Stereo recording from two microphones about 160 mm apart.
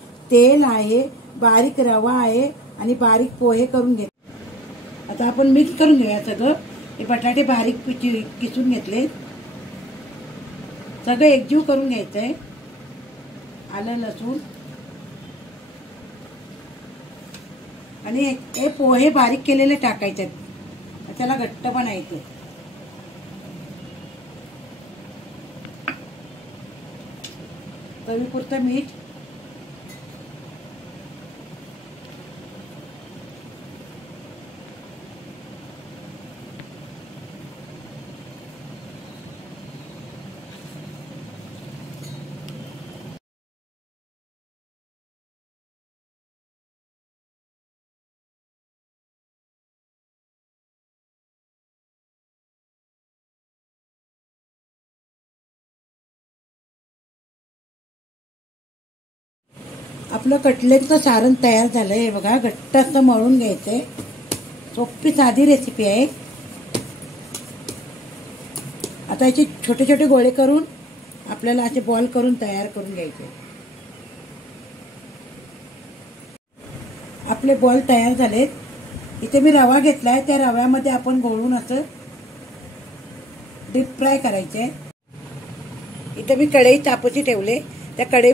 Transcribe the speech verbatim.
तेल आहे, बारीक रवा आहे आणि बारीक पोहे करून घेतले. आता आपण मिक्स करून घेऊया सगळं. हे बटाटे बारीक किसून घेतले, सगळं एकजीव करून घ्यायचंय. आलं लसूण आणि हे पोहे बारीक केलेले टाकायचे, त्याला घट्ट बनायचं. चवीपुरतं मीठ, आपलं कटलेटचं सारण तयार झालंय. हे बघा, घट्ट असं मळून घ्यायचंय. सोपी साधी रेसिपी आहे. आता याचे छोटे छोटे गोळे करून आपल्याला असे बॉल करून तयार करून घ्यायचे. आपले बॉल तयार झालेत. इथे मी रवा घेतलाय, त्या रव्यामध्ये आपण गोळून असं डीप फ्राय करायचे. इथे मी कढई तापची ठेवले, त्या कढई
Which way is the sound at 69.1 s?
70° left (ahead or behind).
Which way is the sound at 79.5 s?
45° left (ahead or behind).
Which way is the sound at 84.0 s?
40° left (ahead or behind).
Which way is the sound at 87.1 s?
45° left (ahead or behind).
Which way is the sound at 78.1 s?
45° left (ahead or behind).